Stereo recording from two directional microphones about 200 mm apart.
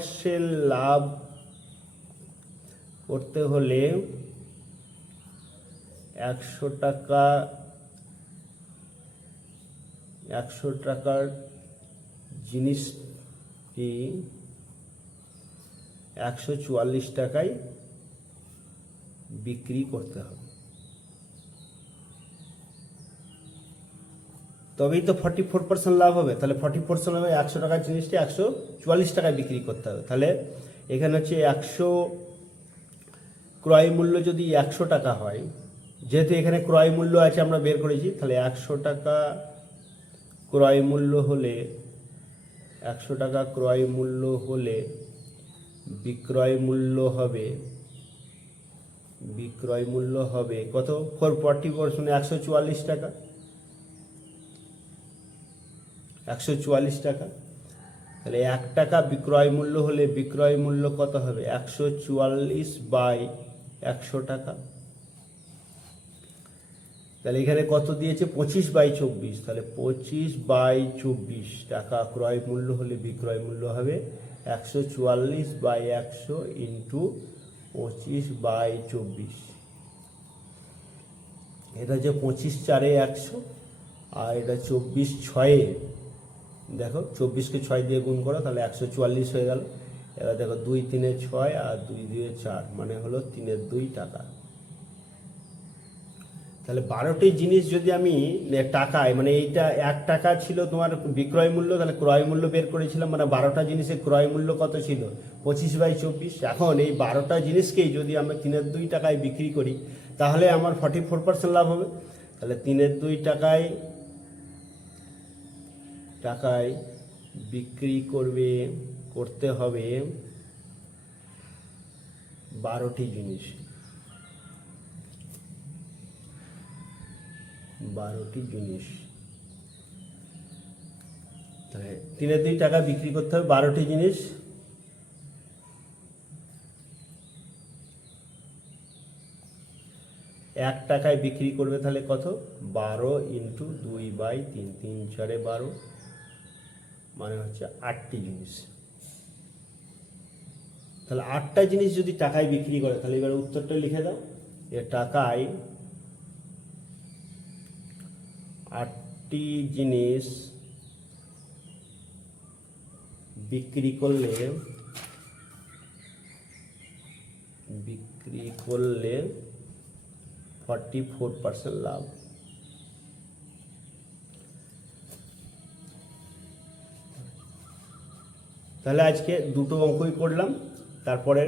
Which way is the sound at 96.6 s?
Centre (ahead or behind).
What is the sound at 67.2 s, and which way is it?
A man's voice, 5° right (ahead or behind).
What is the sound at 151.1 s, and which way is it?
A man's voice, centre (ahead or behind).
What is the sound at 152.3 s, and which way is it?
A man's voice, 25° left (ahead or behind).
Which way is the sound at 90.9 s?
10° right (ahead or behind).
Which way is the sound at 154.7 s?
5° right (ahead or behind).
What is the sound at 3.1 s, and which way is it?
A man's voice, 10° right (ahead or behind).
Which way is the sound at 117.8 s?
5° right (ahead or behind).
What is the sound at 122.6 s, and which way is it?
A man's voice, 10° right (ahead or behind).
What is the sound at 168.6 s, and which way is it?
A man's voice, 10° right (ahead or behind).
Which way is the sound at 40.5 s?
10° right (ahead or behind).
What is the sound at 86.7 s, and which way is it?
A man's voice, 15° right (ahead or behind).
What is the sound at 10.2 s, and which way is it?
A man's voice, 10° right (ahead or behind).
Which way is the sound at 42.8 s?
5° right (ahead or behind).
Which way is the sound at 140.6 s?
5° right (ahead or behind).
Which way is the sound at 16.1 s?
5° right (ahead or behind).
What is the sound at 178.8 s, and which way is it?
A man's voice, centre (ahead or behind).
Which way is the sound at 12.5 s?
10° right (ahead or behind).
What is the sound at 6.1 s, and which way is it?
A man's voice, 10° right (ahead or behind).